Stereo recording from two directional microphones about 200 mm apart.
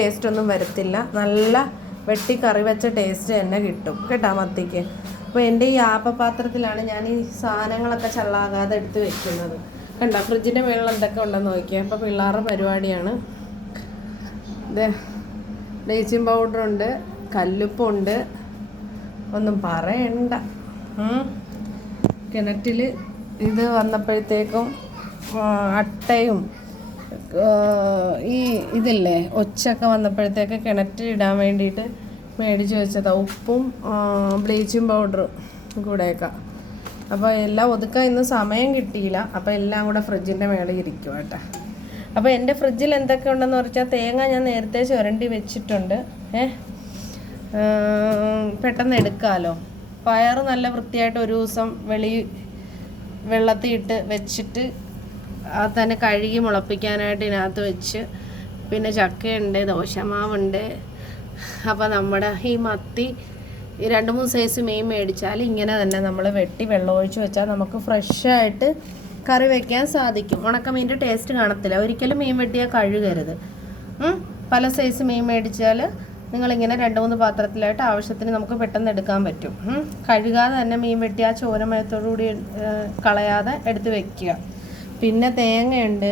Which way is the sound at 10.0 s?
25° left (ahead or behind).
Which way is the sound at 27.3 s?
20° right (ahead or behind).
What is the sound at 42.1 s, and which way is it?
Speech, 5° left (ahead or behind).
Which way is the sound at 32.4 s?
20° left (ahead or behind).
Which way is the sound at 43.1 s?
5° left (ahead or behind).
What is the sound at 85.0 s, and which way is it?
A woman's voice, 10° right (ahead or behind).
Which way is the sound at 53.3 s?
Centre (ahead or behind).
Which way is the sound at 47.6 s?
Centre (ahead or behind).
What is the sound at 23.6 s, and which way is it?
Speech, 15° right (ahead or behind).